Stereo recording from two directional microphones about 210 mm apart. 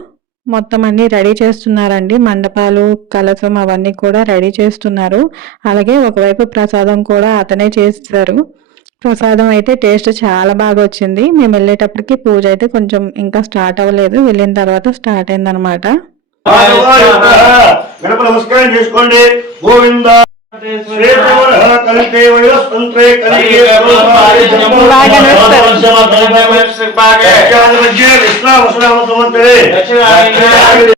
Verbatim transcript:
మొత్తం అన్ని రెడీ చేస్తున్నారండి. మండపాలు, కలశం అవన్నీ కూడా రెడీ చేస్తున్నారు. అలాగే ఒకవైపు ప్రసాదం కూడా అతనే చేస్తారు. ప్రసాదం అయితే టేస్ట్ చాలా బాగా వచ్చింది. మేము వెళ్ళేటప్పటికి పూజ అయితే కొంచెం ఇంకా స్టార్ట్ అవ్వలేదు, వెళ్ళిన తర్వాత స్టార్ట్ అయిందనమాట.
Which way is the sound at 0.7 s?
50° right (ahead or behind).